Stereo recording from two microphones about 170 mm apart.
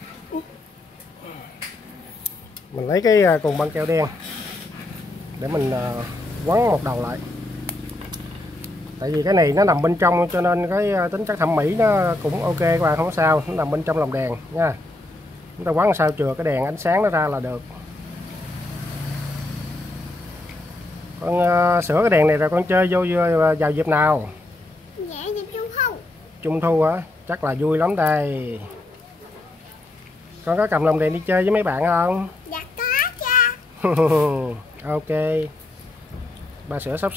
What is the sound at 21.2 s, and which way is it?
Speech, 10° right (ahead or behind).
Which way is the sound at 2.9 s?
20° left (ahead or behind).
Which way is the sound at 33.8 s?
5° right (ahead or behind).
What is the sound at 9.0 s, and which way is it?
Speech, 20° right (ahead or behind).